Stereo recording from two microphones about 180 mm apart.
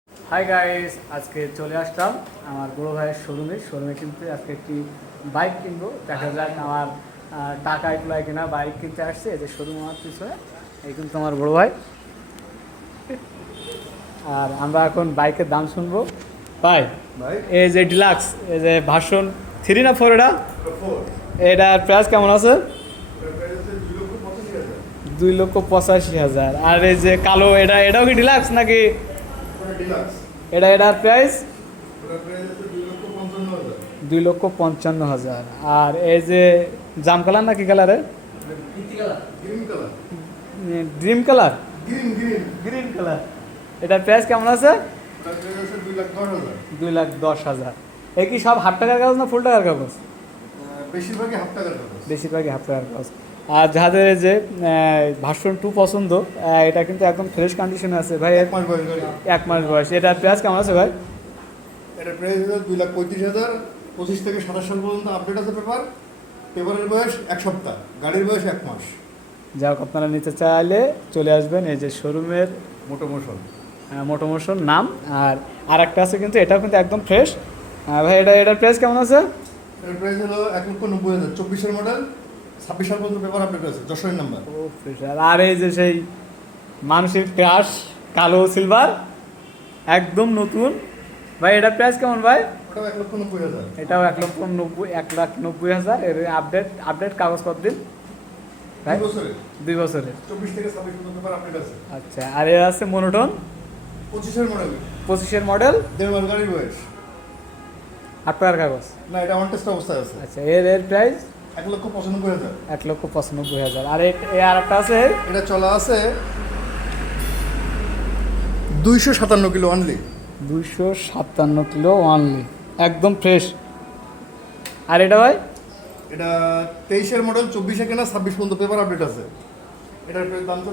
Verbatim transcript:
Hi guys, আজকে চলে আসলাম আমার বড় ভাইয়ের শোরুমে শোরুমে কিন্তু আজকে একটি বাইক কিনবো। দেখা যাক আমার টাকায় কুলায় কিনা বাইক কিনতে আসছে। এই যে শোরুম আমার পিছনে, এই কিন্তু আমার বড় ভাই। আর আমরা এখন বাইকের দাম শুনবো। ভাই এই যে ডিলাক্স, এই যে ভার্সন থ্রি না ফোর, এটা এটার প্রাইস কেমন আছে? দুই লক্ষ পঁচাশি হাজার। আর এই যে কালো, এটা এটাও কি ডিলাক্স নাকি? এটা এটার প্রাইস দুই লক্ষ পঞ্চান্ন হাজার। আর এই যে জাম কালার নাকি কালারে? Dream colour, green colour. এটার প্রাইস কেমন আছে? দুই লাখ দশ হাজার। এই কি সব হাফ টাকার কাগজ না ফুল টাকার কাগজ? বেশিরভাগই হাফ টাকার কাগজ। বেশিরভাগই হাফ টাকার কাগজ। আর যাদের যে ভার্সন টু পছন্দ, এটা কিন্তু একদম ফ্রেশ কন্ডিশনে আছে ভাই। এক মাস বয়স, এক মাস বয়স। এটার প্রাইস কেমন আছে ভাই? এটার প্রাইস দুই লাখ পঁয়ত্রিশ হাজার। পঁচিশ থেকে সাতাশ সাল পর্যন্ত আপডেট আছে পেপার। পেপারের বয়স এক সপ্তাহ, গাড়ির বয়স এক মাস। যাই হোক, আপনারা নিতে চাইলে চলে আসবেন এই যে শোরুমের মোটোমোশন। হ্যাঁ, মোটোমোশন নাম। আর আর একটা আছে কিন্তু, এটাও কিন্তু একদম ফ্রেশ ভাই। এটা এটার প্রাইস কেমন আছে? এটার প্রাইস হলো এক লক্ষ নব্বই হাজার। চব্বিশের মডেল, ছাব্বিশ সাল পর্যন্ত পেপার আপডেট আছে, যশোরের নাম্বার। ও ফ্রেশ। আর এই যে সেই মানুষের ক্রাশ কালো সিলভার, একদম নতুন ভাই। এটার প্রাইস কেমন ভাই? ওটাও এক লক্ষ নব্বই হাজার। এটাও এক লক্ষ নব্বই এক লাখ নব্বই হাজার। এর আপডেট আপডেট কাগজ কত দিন ভাই? দুই বছরের। চব্বিশ থেকে ছাব্বিশ পর্যন্ত পেপার আপডেট আছে। আচ্ছা। আর এর আছে মনোটন, পঁচিশের মডেল। পঁচিশের মডেল, দেড় মাস গাড়ির বয়স। আট টাকার কাগজ না, এটা অন টেস্ট অবস্থায় আছে। আচ্ছা। এর এর প্রাইস এক লক্ষ পঁচানব্বই হাজার। এক লক্ষ পঁচানব্বই হাজার। আর এই আর একটা আছে, এটা চলা আছে দুইশো সাতান্ন কিলো অনলি। দুইশো সাতান্ন কিলো অনলি, একদম ফ্রেশ। আর এটা ভাই? এটা তেইশের মডেল, চব্বিশে কেনা, ছাব্বিশ পর্যন্ত পেপার আপডেট আছে। এটার দাম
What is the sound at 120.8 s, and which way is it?
Speech, 25° left (ahead or behind).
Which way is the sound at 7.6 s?
15° left (ahead or behind).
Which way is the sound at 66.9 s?
25° left (ahead or behind).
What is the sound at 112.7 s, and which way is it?
Speech, 20° left (ahead or behind).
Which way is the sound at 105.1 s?
15° left (ahead or behind).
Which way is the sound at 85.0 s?
15° left (ahead or behind).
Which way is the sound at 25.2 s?
20° left (ahead or behind).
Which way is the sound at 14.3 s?
20° left (ahead or behind).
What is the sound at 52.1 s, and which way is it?
Speech, 15° left (ahead or behind).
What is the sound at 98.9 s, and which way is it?
Speech, 10° left (ahead or behind).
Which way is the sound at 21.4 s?
45° left (ahead or behind).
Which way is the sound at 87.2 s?
25° left (ahead or behind).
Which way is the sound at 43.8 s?
10° left (ahead or behind).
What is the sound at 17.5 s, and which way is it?
A man's voice, 55° left (ahead or behind).